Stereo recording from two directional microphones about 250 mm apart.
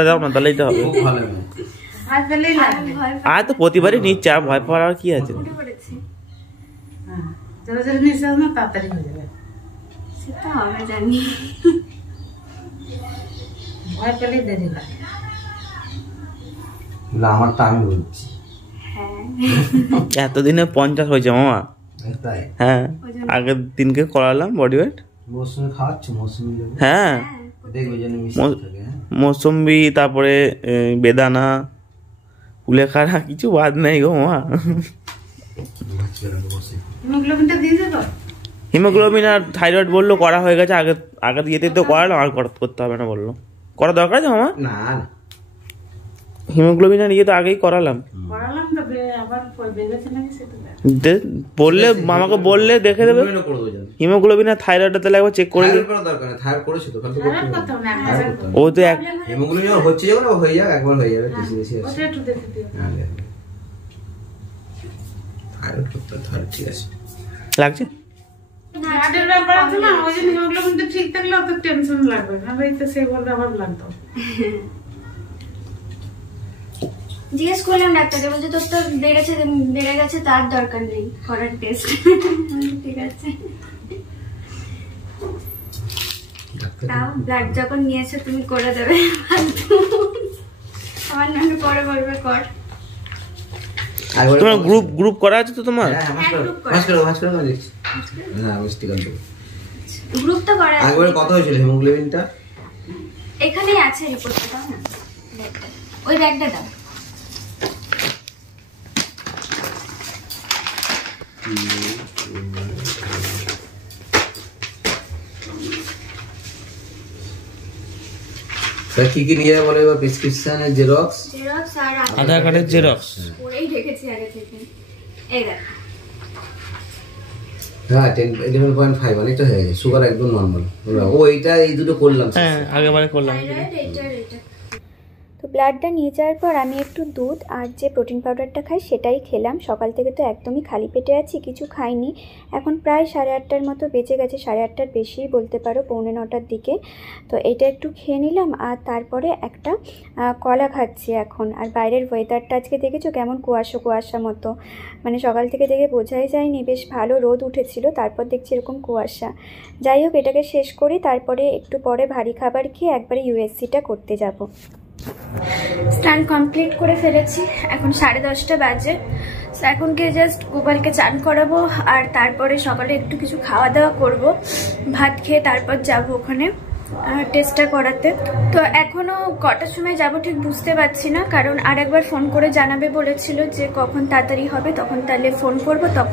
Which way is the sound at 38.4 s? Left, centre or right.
Centre.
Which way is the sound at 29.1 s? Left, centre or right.
Centre.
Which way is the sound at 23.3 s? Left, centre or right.
Centre.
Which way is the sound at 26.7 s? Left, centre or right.
Centre.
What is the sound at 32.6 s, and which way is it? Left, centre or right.
A man's voice, centre.